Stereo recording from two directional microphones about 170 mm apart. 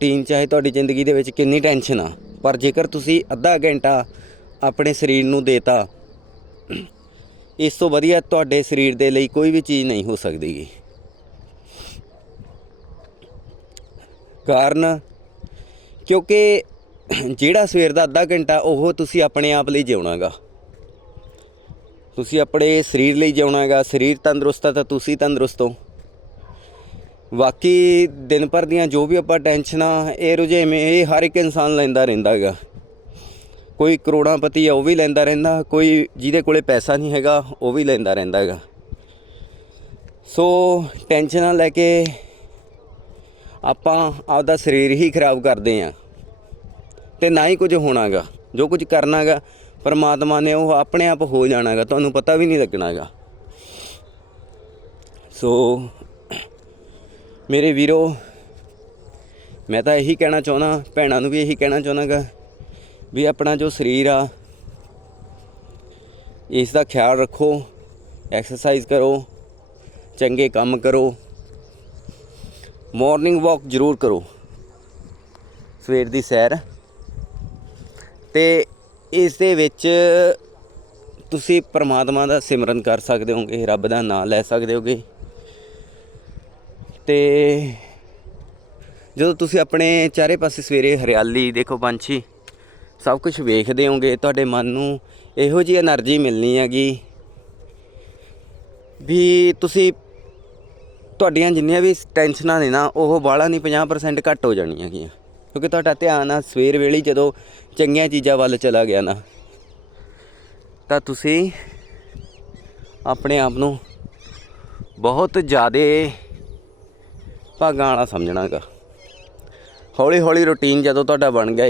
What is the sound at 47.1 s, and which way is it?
A man's voice, 40° right (ahead or behind).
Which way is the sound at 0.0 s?
40° right (ahead or behind).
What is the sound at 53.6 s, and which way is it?
Owl, 40° right (ahead or behind).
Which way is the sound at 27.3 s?
35° right (ahead or behind).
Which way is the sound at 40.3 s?
30° right (ahead or behind).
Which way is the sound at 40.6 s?
35° right (ahead or behind).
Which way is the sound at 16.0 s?
35° right (ahead or behind).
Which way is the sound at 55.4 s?
30° right (ahead or behind).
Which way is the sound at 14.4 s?
35° right (ahead or behind).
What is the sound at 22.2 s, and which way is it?
Speech, 35° right (ahead or behind).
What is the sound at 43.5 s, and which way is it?
A man's voice, 40° right (ahead or behind).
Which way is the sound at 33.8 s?
35° right (ahead or behind).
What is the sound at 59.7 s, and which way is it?
A man's voice, 40° right (ahead or behind).